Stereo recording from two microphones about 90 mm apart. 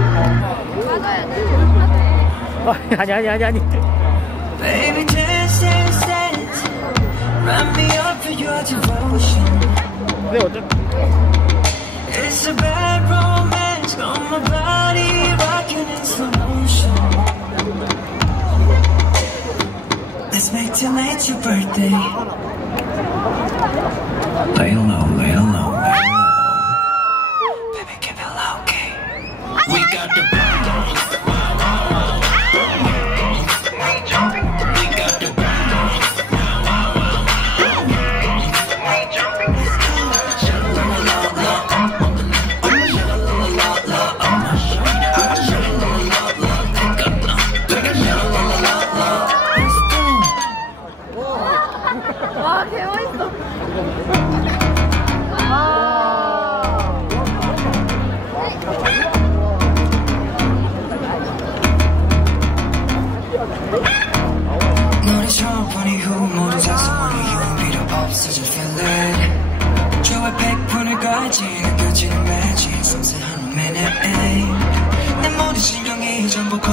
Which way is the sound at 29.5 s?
30° right (ahead or behind).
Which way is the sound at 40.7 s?
15° left (ahead or behind).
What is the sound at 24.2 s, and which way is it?
Speech, 20° left (ahead or behind).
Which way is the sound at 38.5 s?
15° left (ahead or behind).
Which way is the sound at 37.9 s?
10° left (ahead or behind).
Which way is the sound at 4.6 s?
15° left (ahead or behind).